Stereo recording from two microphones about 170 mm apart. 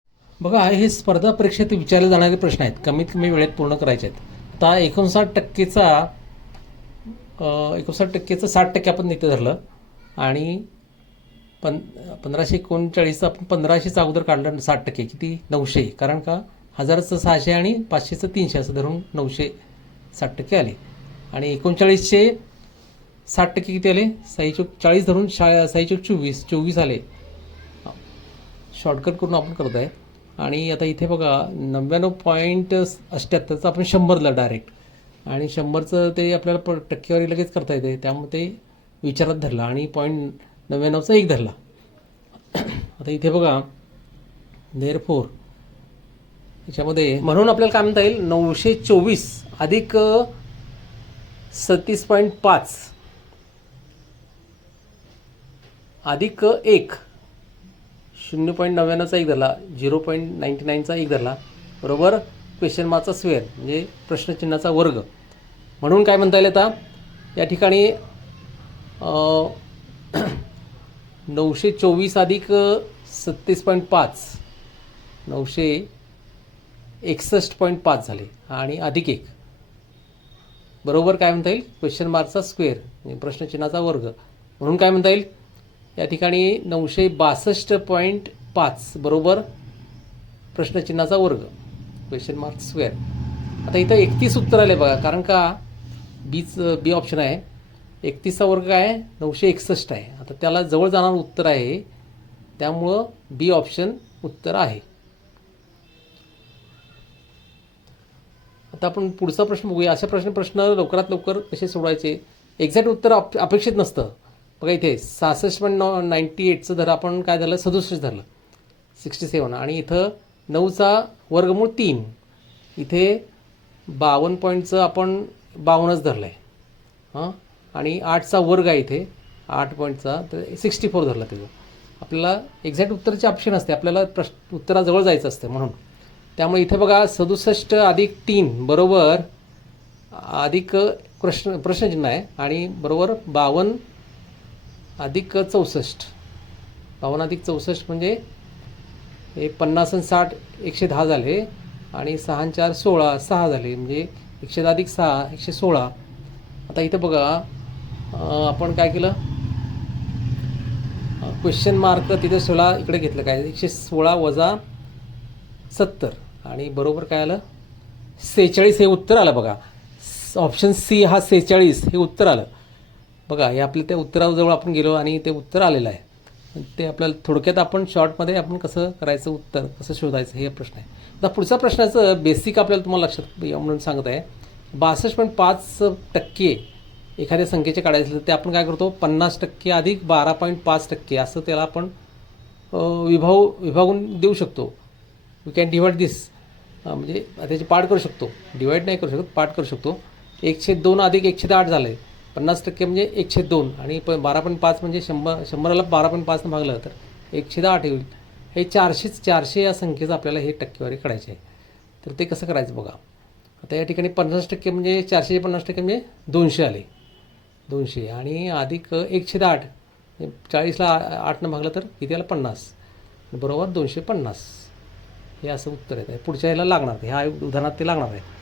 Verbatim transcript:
बघा, हे स्पर्धा परीक्षेत विचारले जाणारे प्रश्न आहेत, कमीत कमी वेळेत पूर्ण करायचे आहेत. आता एकोणसाठ टक्केचा एकोणसाठ टक्केचं साठ टक्के आपण इथे धरलं आणि पं पंधराशे एकोणचाळीसचं आपण पंधराशेचं अगोदर काढलं, साठ टक्के किती नऊशे, कारण का हजाराचं सहाशे आणि पाचशेचं तीनशे असं धरून नऊशे साठ टक्के आले. आणि एकोणचाळीसशे साठ टक्के किती आले, साई चौक चाळीस धरून शा साई चौक चोवीस चोवीस आले. शॉर्टकट करून आपण करत आहे. आणि आता इथे बघा नव्याण्णव पॉईंट अठ्ठ्याहत्तरचं आपण शंभरला डायरेक्ट, आणि शंभरचं ते आपल्याला प टक्केवारी लगेच करता येते, त्यामुळे ते विचारात धरला आणि पॉईंट नव्याण्णवचा एक धरला. आता इथे बघा देअरफोर याच्यामध्ये म्हणून आपल्याला काय म्हणता येईल, नऊशे चोवीस अधिक सत्तीस पॉईंट पाच अधिक एक शून्य पॉईंट नव्याण्णवचा एक धरला, झिरो पॉईंट नाईंटी नाईनचा एक धरला, बरोबर क्वेश्चन मार्कचा स्क्वेअर म्हणजे प्रश्नचिन्हाचा वर्ग. म्हणून काय म्हणता येईल आता या ठिकाणी नऊशे चोवीस अधिक सत्तीस पॉईंट पाच नऊशे एकसष्ट पॉईंट पाच झाले आणि अधिक एक बरोबर काय म्हणता येईल, क्वेश्चन मार्कचा स्क्वेअर म्हणजे प्रश्नचिन्हाचा वर्ग. म्हणून काय म्हणता येईल या ठिकाणी नऊशे बासष्ट पॉईंट पाच बरोबर प्रश्नचिन्हाचा वर्ग क्वेश्चन मार्क स्क्वेअर. आता इथं एकतीस उत्तर आले बघा, कारण का बीच बी ऑप्शन आहे. एकतीसचा वर्ग काय आहे, नऊशे एकसष्ट आहे. आता त्याला जवळ जाणारं उत्तर आहे, त्यामुळं बी ऑप्शन उत्तर आहे. आता आपण पुढचा प्रश्न बघूया. अशा प्रश्न प्रश्न लवकरात लवकर कसे सोडवायचे, एक्झॅक्ट उत्तर अप अपेक्षित नसतं. बघा इथे सहासष्ट पॉईंट नॉ नाईंटी एटचं धर आपण काय झालं, सदुसष्ट धरलं सिक्स्टी सेवन, आणि इथं नऊचा वर्गमूळ तीन, इथे बावन्न पॉईंटचं आपण बावन्नच धरलं आहे हां, आणि आठचा वर्ग आहे इथे आठ पॉईंटचा, तर सिक्स्टी फोर धरला. त्याचं आपल्याला एक्झॅक्ट उत्तराची ऑप्शन असते, आपल्याला प्रश्न उत्तराजवळ जायचं असतं म्हणून. त्यामुळे इथे बघा सदुसष्ट अधिक तीन बरोबर अधिक प्रश्न प्रश्नचिन्ह आहे, आणि बरोबर बावन्न अधिक चौसष्ट बावन्न अधिक चौसष्ट म्हणजे हे पन्नास आणि साठ एकशे दहा झाले, आणि सहा चार सोळा सहा झाले, म्हणजे एकशे दहा अधिक सहा एकशे सोळा. आता इथं बघा आपण काय केलं, क्वेश्चन मार्क तिथे सोळा इकडे घेतलं, काय एकशे सोळा वजा सत्तर, आणि बरोबर काय आलं सेहेचाळीस हे उत्तर आलं. बघा ऑप्शन सी हा सेहेचाळीस हे उत्तर आलं. बघा हे आपल्या त्या उत्तराजवळ आपण गेलो आणि ते उत्तर आलेलं आहे. ते आपल्याला थोडक्यात आपण शॉर्टमध्ये आपण कसं करायचं, उत्तर कसं शोधायचं हे प्रश्न आहे. आता पुढच्या प्रश्नाचं बेसिक आपल्याला तुम्हाला लक्षात या म्हणून सांगत आहे. बासष्ट पॉईंट पाच टक्के एखाद्या संख्येचे काढायचं तर ते आपण काय करतो, पन्नास टक्के अधिक बारा पॉईंट पाच टक्के असं त्याला आपण विभाग विभागून देऊ शकतो. वी कॅन डिवाइड दिस, म्हणजे त्याची पाठ करू शकतो, डिवाइड नाही करू शकत, पाठ करू शकतो. एकशे दोन अधिक एकशे आठ झालं आहे, पन्नास टक्के म्हणजे एकशे दोन, आणि प बारा पॉईंट पाच म्हणजे शंभर शंभराला बारा पॉईंट पाचनं भागलं तर एकशे आठ होईल. हे चारशे चारशे या संख्येचं आपल्याला हे टक्केवारी काढायची आहे. तर ते कसं करायचं बघा. आता या ठिकाणी पन्नास टक्के म्हणजे चारशे पन्नास टक्के म्हणजे दोनशे आले, दोनशे, आणि अधिक एकशे आठ चाळीसला आठनं भागलं तर किती आलं, पन्नास, बरोबर दोनशे पन्नास. हे असं उत्तर येत आहे. पुढच्या ह्याला लागणार, ह्या उदाहरणात ते लागणार आहे.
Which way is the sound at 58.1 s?
15° left (ahead or behind).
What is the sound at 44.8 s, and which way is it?
Speech, 30° left (ahead or behind).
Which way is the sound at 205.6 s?
30° left (ahead or behind).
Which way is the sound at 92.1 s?
25° left (ahead or behind).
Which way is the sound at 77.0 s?
25° left (ahead or behind).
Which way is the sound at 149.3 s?
25° left (ahead or behind).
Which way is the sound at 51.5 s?
15° left (ahead or behind).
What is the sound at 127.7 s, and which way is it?
Speech, 25° left (ahead or behind).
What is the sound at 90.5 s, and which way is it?
Speech, 25° left (ahead or behind).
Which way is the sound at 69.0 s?
20° left (ahead or behind).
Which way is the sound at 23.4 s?
35° left (ahead or behind).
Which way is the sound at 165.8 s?
25° left (ahead or behind).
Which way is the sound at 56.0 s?
20° left (ahead or behind).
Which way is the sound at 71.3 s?
20° left (ahead or behind).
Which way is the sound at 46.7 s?
30° left (ahead or behind).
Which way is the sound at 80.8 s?
25° left (ahead or behind).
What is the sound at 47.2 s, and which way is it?
Speech, 15° left (ahead or behind).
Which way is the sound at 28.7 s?
30° left (ahead or behind).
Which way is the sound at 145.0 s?
25° left (ahead or behind).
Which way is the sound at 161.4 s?
25° left (ahead or behind).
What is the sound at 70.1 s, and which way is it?
Cough, 20° left (ahead or behind).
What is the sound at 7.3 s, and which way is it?
Speech, 40° left (ahead or behind).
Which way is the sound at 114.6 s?
25° left (ahead or behind).